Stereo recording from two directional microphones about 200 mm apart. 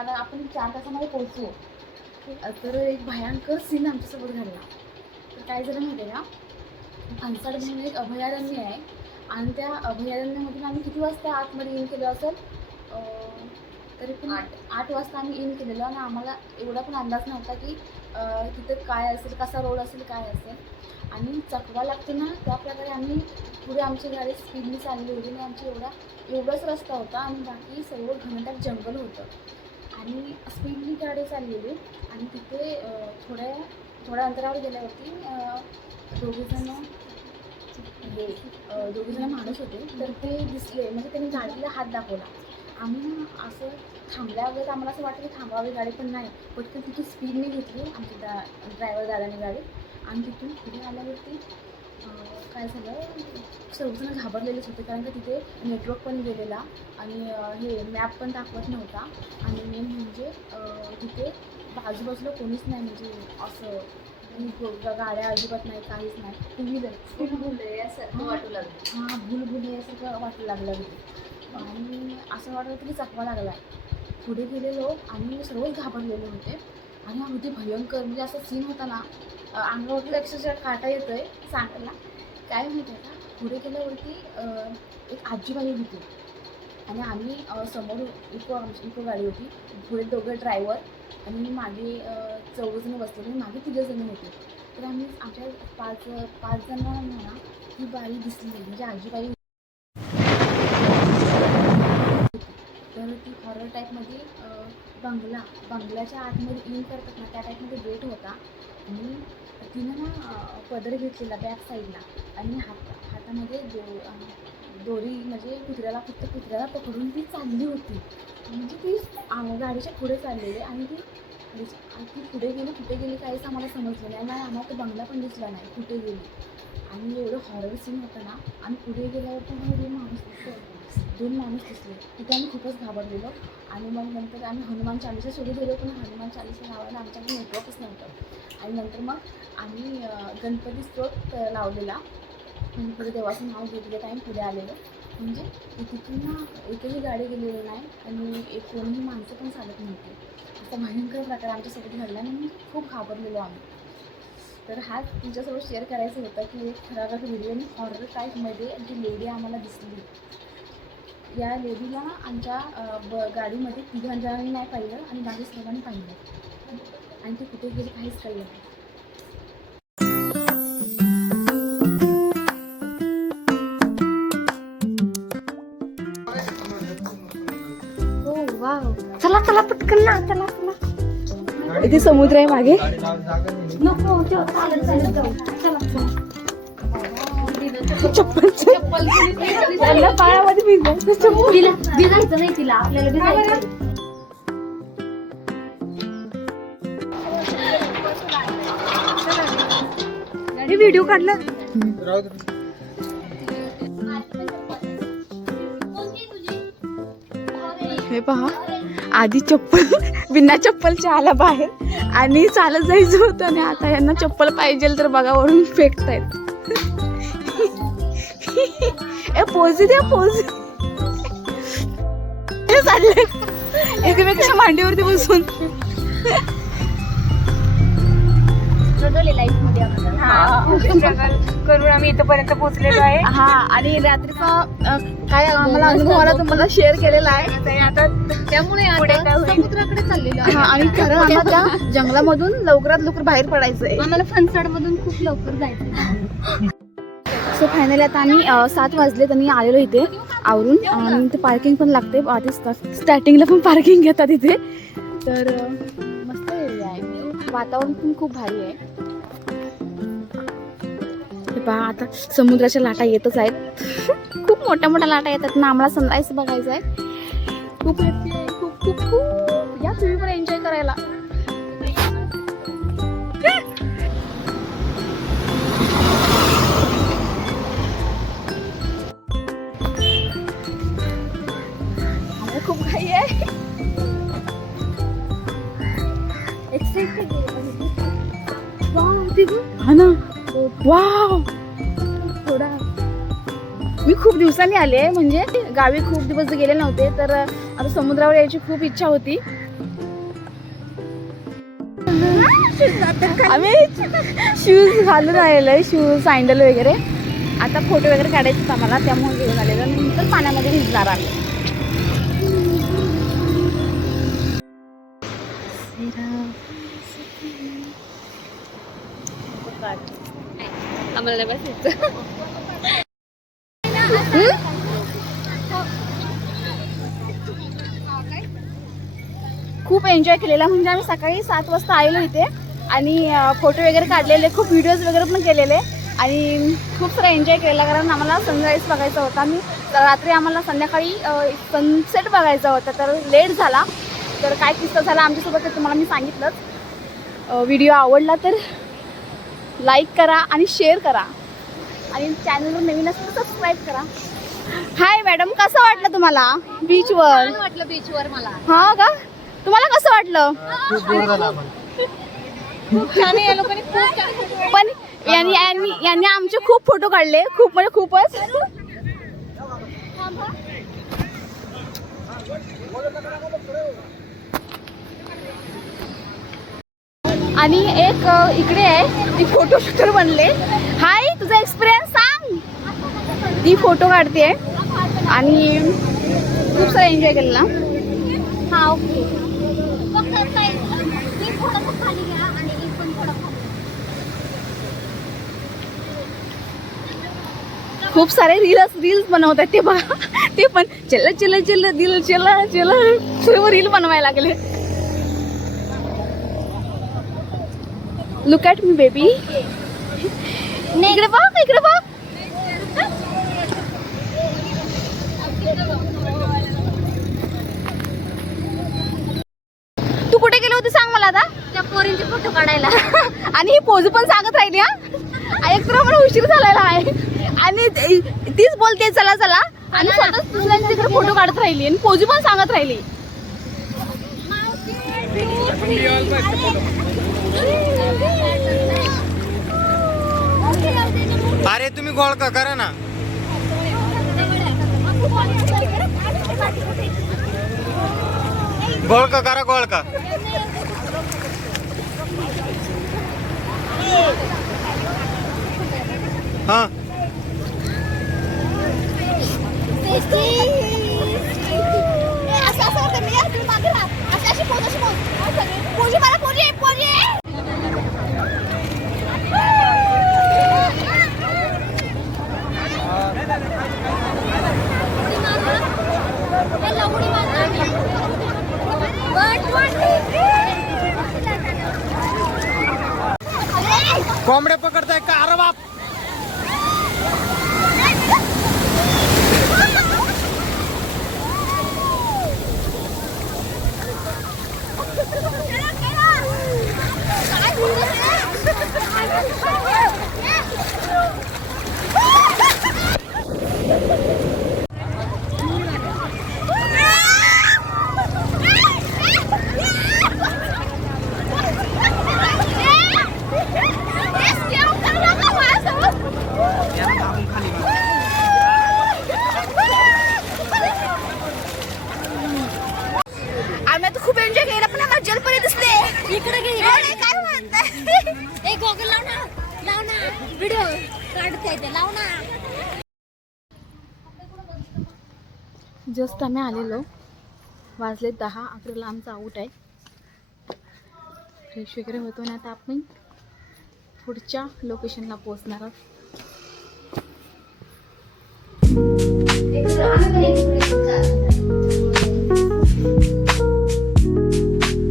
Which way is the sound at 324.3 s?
15° right (ahead or behind).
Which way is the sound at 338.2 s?
5° right (ahead or behind).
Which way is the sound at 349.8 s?
Centre (ahead or behind).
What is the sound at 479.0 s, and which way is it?
Hubbub, centre (ahead or behind).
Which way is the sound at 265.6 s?
10° right (ahead or behind).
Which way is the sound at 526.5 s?
10° right (ahead or behind).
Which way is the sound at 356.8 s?
10° right (ahead or behind).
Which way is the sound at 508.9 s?
15° right (ahead or behind).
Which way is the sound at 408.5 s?
Centre (ahead or behind).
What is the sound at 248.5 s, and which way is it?
Speech, 10° right (ahead or behind).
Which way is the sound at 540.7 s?
20° left (ahead or behind).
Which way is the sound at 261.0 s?
Centre (ahead or behind).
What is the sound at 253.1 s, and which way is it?
A woman's voice, centre (ahead or behind).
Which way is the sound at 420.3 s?
Centre (ahead or behind).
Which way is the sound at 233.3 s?
25° right (ahead or behind).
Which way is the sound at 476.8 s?
5° right (ahead or behind).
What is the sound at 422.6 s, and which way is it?
Speech, 5° left (ahead or behind).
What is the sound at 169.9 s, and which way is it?
Music, centre (ahead or behind).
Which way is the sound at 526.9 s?
20° left (ahead or behind).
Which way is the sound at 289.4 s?
Centre (ahead or behind).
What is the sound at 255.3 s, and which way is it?
Speech, 35° left (ahead or behind).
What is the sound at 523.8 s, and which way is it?
Vehicle, 10° left (ahead or behind).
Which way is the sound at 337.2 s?
25° left (ahead or behind).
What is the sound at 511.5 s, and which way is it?
Boat, 5° right (ahead or behind).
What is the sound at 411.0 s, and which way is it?
A woman's voice, 5° right (ahead or behind).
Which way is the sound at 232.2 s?
15° left (ahead or behind).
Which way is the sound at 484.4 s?
25° left (ahead or behind).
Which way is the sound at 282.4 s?
5° right (ahead or behind).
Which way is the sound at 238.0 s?
Centre (ahead or behind).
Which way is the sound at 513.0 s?
Centre (ahead or behind).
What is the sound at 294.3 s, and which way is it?
Speech, 5° left (ahead or behind).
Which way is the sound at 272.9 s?
Centre (ahead or behind).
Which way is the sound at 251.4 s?
20° right (ahead or behind).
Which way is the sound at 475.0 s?
5° right (ahead or behind).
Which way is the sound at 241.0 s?
20° right (ahead or behind).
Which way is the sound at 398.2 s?
Centre (ahead or behind).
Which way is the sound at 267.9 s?
Centre (ahead or behind).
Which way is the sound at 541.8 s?
Centre (ahead or behind).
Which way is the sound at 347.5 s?
Centre (ahead or behind).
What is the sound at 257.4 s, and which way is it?
Speech, 5° left (ahead or behind).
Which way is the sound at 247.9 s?
25° right (ahead or behind).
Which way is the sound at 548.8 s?
Centre (ahead or behind).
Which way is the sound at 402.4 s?
10° right (ahead or behind).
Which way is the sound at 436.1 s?
55° right (ahead or behind).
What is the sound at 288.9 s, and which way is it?
Music, 55° right (ahead or behind).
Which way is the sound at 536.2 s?
5° left (ahead or behind).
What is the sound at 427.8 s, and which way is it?
Speech, 15° right (ahead or behind).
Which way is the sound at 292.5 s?
Centre (ahead or behind).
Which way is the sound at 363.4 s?
Centre (ahead or behind).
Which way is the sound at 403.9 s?
5° right (ahead or behind).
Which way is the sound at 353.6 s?
5° right (ahead or behind).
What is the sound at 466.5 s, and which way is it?
Children playing, 35° right (ahead or behind).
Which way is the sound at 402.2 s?
5° left (ahead or behind).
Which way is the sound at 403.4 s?
15° left (ahead or behind).